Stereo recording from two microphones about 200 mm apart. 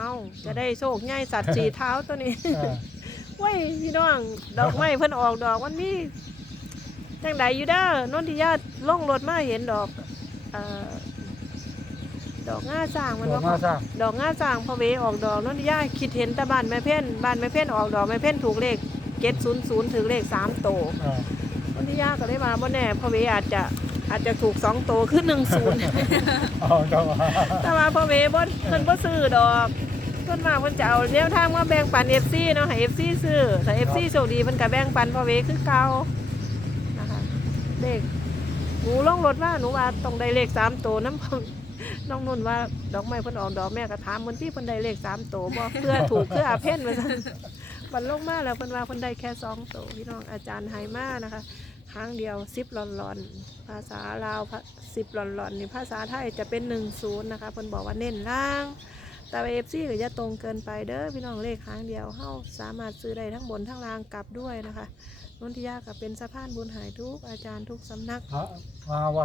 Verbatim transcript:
เอาจะได้โชคใหญ่สัตว์สีเท้าตัวนี้เว้ยพี่น้องดอกไม้เพิ่นออกดอกวันนี้จังใดอยู่เด้อนนทิยาล่องรถมาเห็นดอกเอ่อดอกง่าสร้างมันว่าดอกง่าสร้างพอเวออกดอกนนทิยาคิดเห็นแต่บ้านแม่เพ่นบ้านแม่เพ่นออกดอกแม่เพ่นถูกเลขเจ็ดศูนย์ศูนย์ถึงเลขสามโตนนทิยาก็ได้มาบ่แน่พอเวอาจจะอาจจะถูกสองโตขึ้นหนึ่งศูนย์แต่ว่าพอเวบ่เพิ่นบ่ซื้อดอกเพิ่นมาเพิ่นจะเอาแนวทางมาแบ่งปัน เอฟ ซี เนาะให้ เอฟ ซี ซื้อถ้า เอฟ ซี โชคดีเพิ่นก็แบ่งปันพอเวคือเก่านะคะเลขหนูล่องรถว่าหนูว่าต้องได้เลขสามโตน้ำน้องนุ่นว่าดอกไม้เพิ่นออกดอกแม่ก็ถามเพิ่นที่เพิ่นได้เลขสามโตบ่เพื่อถูกเพื่ออาเพ่นว่าซั่นบัดลงมาแล้วเพิ่นว่าเพิ่นได้แค่สองโตพี่น้องอาจารย์ไฮมานะคะครั้งเดียวสิบหลอนๆภาษาลาวสิบหลอนๆนี่ภาษาไทยจะเป็นหนึ่งศูนย์นะคะเพิ่นบอกว่าเน้นล่างแต่ เอฟ ซี ก็จะตรงเกินไปเด้อพี่น้องเลขครั้งเดียวเฮาสามารถซื้อได้ทั้งบนทั้งล่างกลับด้วยนะคะนนทิยาก็เป็นสะพานบุญหายทุกอาจารย์ทุกสำนัก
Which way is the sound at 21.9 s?
15° left (ahead or behind).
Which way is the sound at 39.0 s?
5° left (ahead or behind).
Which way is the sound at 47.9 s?
15° left (ahead or behind).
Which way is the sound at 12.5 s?
Centre (ahead or behind).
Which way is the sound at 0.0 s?
5° left (ahead or behind).